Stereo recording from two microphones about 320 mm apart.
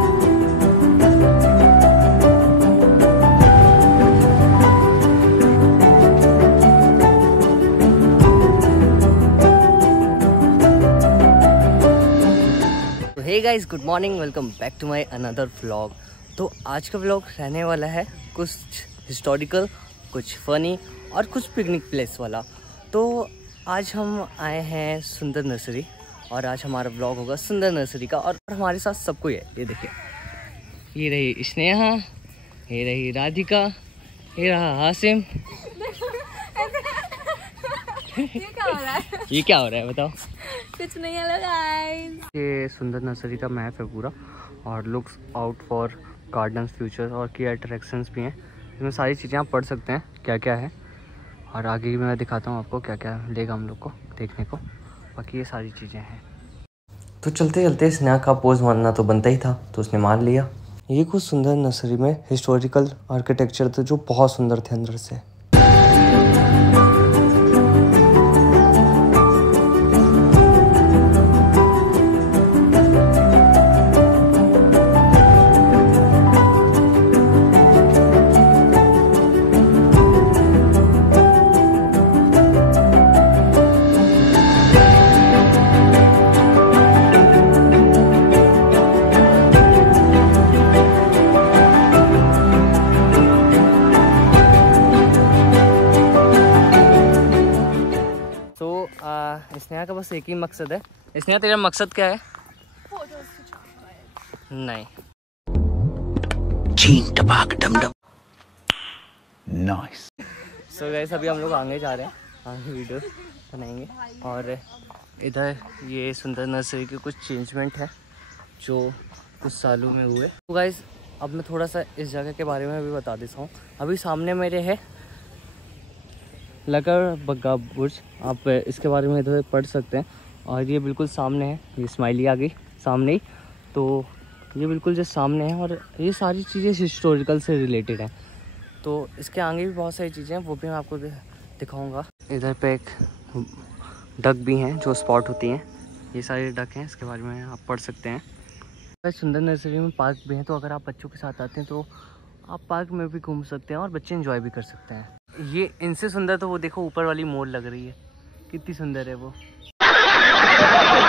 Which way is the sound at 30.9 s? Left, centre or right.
Centre.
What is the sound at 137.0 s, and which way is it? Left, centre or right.
Speech, centre.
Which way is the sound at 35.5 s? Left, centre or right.
Centre.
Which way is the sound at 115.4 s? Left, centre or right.
Centre.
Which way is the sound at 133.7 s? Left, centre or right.
Centre.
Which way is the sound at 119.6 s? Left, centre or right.
Right.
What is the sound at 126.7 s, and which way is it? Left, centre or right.
Speech, centre.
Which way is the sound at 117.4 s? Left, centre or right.
Centre.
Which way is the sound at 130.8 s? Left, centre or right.
Centre.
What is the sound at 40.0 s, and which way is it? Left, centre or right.
Speech, centre.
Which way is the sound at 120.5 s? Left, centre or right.
Centre.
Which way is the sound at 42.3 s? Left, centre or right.
Centre.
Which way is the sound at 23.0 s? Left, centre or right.
Centre.